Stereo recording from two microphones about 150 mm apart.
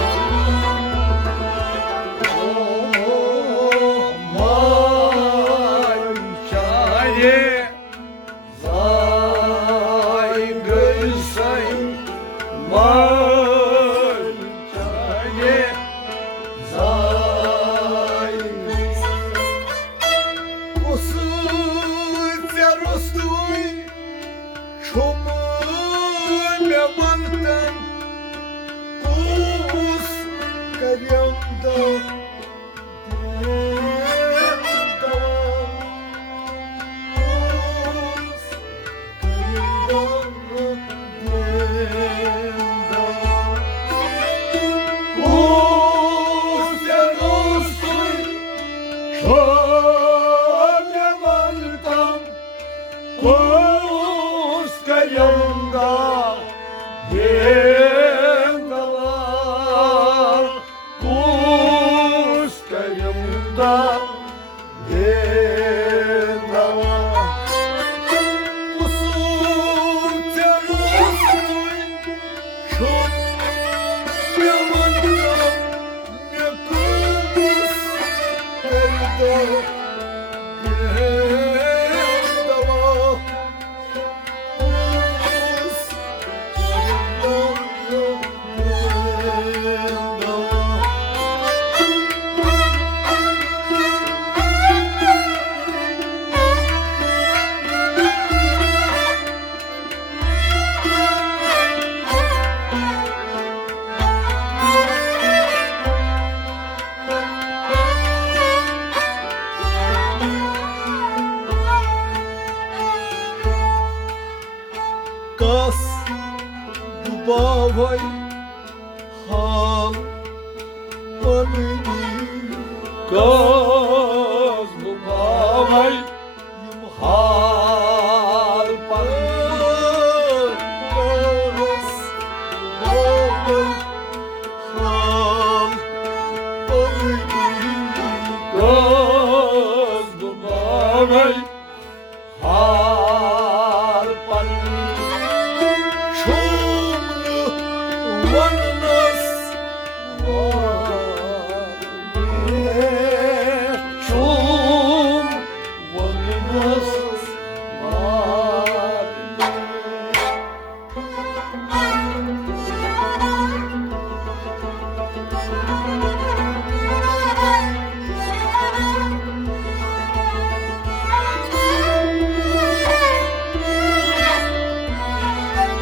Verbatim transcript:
Бабай хам пам'яті, казну бабай їм хар пам'яті, бабай хам пам'яті, казну бабай хар пам'яті.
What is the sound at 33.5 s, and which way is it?
Music, 65° left (ahead or behind).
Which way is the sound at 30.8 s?
80° left.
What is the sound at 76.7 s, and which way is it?
Music, 80° right.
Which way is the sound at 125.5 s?
45° left (ahead or behind).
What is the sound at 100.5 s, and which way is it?
Music, 10° right (ahead or behind).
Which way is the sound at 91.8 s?
25° right (ahead or behind).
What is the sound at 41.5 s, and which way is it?
Music, 55° left (ahead or behind).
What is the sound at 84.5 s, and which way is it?
Tabla, 90° right.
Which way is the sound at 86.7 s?
45° right (ahead or behind).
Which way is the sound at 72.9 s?
65° right (ahead or behind).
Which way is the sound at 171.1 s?
5° left (ahead or behind).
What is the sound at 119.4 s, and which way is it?
Music, centre (ahead or behind).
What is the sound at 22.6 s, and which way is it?
Music, 90° left.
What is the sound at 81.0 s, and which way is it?
Music, 90° right.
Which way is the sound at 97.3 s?
15° right (ahead or behind).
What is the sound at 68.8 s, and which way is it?
Music, 35° right (ahead or behind).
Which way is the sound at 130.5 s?
10° right (ahead or behind).